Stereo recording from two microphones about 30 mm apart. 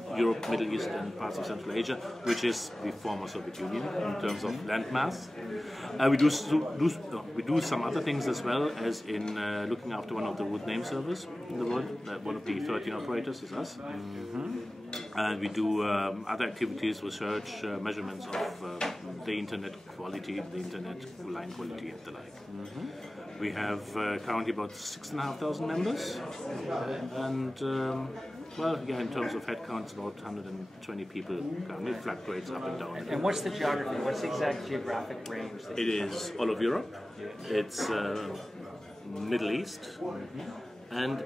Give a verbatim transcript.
Europe, Middle East and parts of Central Asia, which is the former Soviet Union in terms of landmass. Uh, we, do, do, uh, we do some other things as well, as in uh, looking after one of the root name servers in the world. Uh, one of the thirteen operators is us. Mm-hmm. And we do um, other activities, research, uh, measurements of uh, the internet quality, the internet line quality and the like. Mm-hmm. We have uh, currently about six and a half thousand members, and um, well, yeah, in terms of headcount, it's about one hundred twenty people. It fluctuates up and down. And what's the geography? What's the exact geographic range? That it is all of Europe. It's uh, Middle East, mm-hmm. and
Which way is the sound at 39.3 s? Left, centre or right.
Centre.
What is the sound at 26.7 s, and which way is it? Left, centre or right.
A man's voice, centre.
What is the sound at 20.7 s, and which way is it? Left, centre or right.
A man's voice, centre.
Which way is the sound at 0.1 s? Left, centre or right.
Centre.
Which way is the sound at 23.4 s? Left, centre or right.
Centre.